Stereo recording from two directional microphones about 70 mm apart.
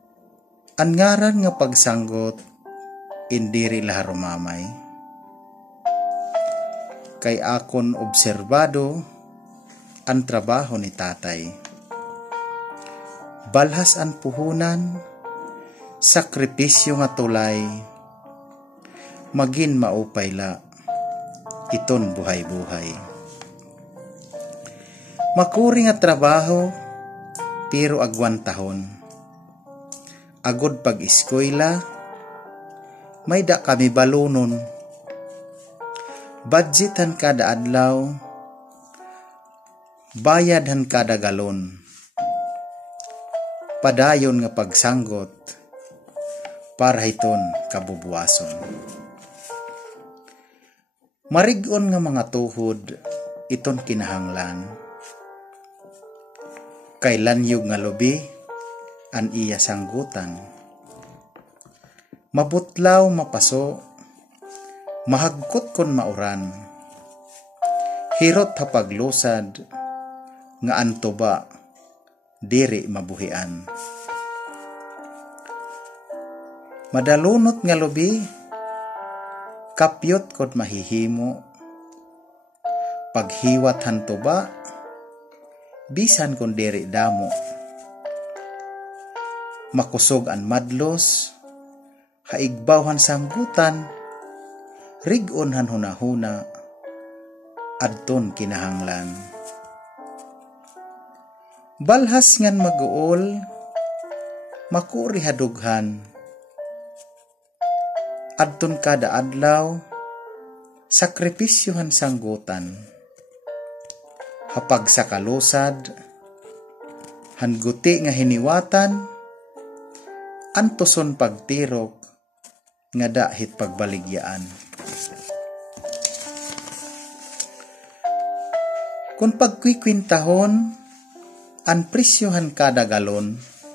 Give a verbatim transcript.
Ang ngaran nga pagsanggot, indiri laha rumamay. Kay akon obserbado, ang trabaho ni tatay. Balhas ang puhunan, sakripisyo nga tulay, magin maupay la, iton buhay-buhay. Makuri nga trabaho, pero agwan tahon. Agod pag-eskwela, may da kami balunon. Budgetan kada adlaw, bayadhan kada galon. Padayon nga pagsanggot, para hiton kabubuason. Marigon nga mga tuhod, iton kinahanglan. Kailan yung nga lubi, an iya sanggutan. Mabutlaw mapaso, mahagkot kon mauran. Hirot hapaglusad, nga antoba, diri mabuhian. Madalunot nga lubi, kapyot kot mahihimo. Paghiwat hantoba, bisan kon diri damo. Makusog an madlos, haigbawhan sanggutan, rigon han hunahuna, adton kinahanglan. Balhas ngan maguol, makuri hadughan, adton kada adlaw, sakripisyohan sanggutan. Hapag sa kalusad, hanguti nga hiniwatan, antoson pagtirok, nga dahit pagbaligyaan. Kung pagkwikwintahon, an presyohan kada galon,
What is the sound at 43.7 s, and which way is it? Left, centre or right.
Speech, right.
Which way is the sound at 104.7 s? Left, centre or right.
Right.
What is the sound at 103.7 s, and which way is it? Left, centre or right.
Music, left.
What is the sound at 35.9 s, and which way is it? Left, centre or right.
Music, right.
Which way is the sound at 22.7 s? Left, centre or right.
Right.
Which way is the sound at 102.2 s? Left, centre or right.
Right.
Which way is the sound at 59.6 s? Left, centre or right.
Centre.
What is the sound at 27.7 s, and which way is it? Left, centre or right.
Speech, right.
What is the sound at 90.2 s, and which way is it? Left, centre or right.
Speech, centre.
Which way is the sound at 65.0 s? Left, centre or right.
Right.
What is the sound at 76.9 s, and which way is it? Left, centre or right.
Speech, centre.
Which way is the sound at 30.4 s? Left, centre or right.
Right.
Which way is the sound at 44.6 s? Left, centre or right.
Right.